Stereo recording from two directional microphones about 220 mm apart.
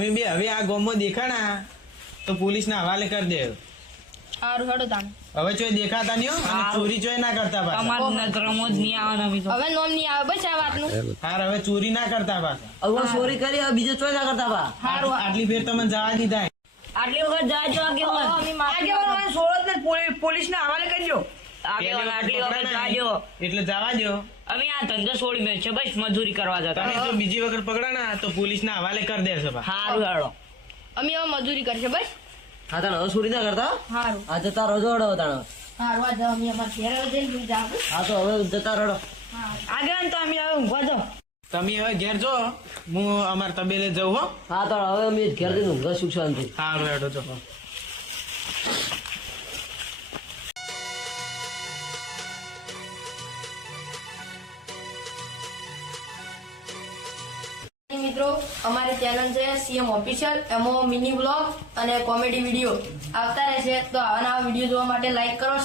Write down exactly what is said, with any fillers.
બે હવે આ ગામમાં દેખાણા તો પોલીસ ના હવાલે કરી દે. સારું હેડો તાન. હવે ચોય દેખાતા નહીં અને ચોરી ચોય ના કરતા પાછા. તમારી નજરમાં જ નહીં આવવાના હવે નોમ નહીં આવે બસ આ વાતનું. હાર હવે ચોરી ના કરતા પાછા. હવે ચોરી કરી હવે બીજો ચોય ના કરતા પા. હારું આટલી ફેર તમને જવા દીધા. આટલી વખત જાજો આગેવાન. આગેવાન સોળત ને પોલીસ ના હવાલે કરજો. આગેવાન આટલી વખત જાજો એટલે જવા દો. અમે આ ધંધો છોડી મેં છે બસ મજૂરી કરવા જતા. તમે જો બીજી વખત પકડાના તો પોલીસ ના હવાલે કરી દેશે. હારું હેડો અમે હવે મજૂરી કરશે બસ. હા તાણ હવે ચોરી ના કરતા. હારું આ જતા રજો હડો તાણ. હારું આ જાવ અમે અમાર ઘરે જઈને જાવ. હા તો હવે જતા રડો. હા આગેવાન તો અમે હવે ઊંઘવા જાવ. તમે હવે ઘેર જો હું અમાર તબેલે જઉં હો. હા તો હવે અમે ઘેર જઈને ઊંઘવા સુખ શાંતિ. હારું હેડો જો. મિત્રો અમારી ચેનલ છે સીએમ ઓફિશિયલ, એમાં મિની બ્લોગ અને કોમેડી વિડીયો આવતા રહેશે. તો આવા નવા વિડીયો જોવા માટે લાઈક કરો.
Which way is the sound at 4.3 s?
30° right (ahead or behind).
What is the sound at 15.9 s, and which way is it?
A man's voice, 10° left (ahead or behind).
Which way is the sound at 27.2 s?
20° left (ahead or behind).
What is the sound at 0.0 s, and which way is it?
Speech, 20° left (ahead or behind).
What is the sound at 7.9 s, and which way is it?
A man's voice, 10° right (ahead or behind).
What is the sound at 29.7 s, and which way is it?
A man's voice, 10° right (ahead or behind).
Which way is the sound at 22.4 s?
10° right (ahead or behind).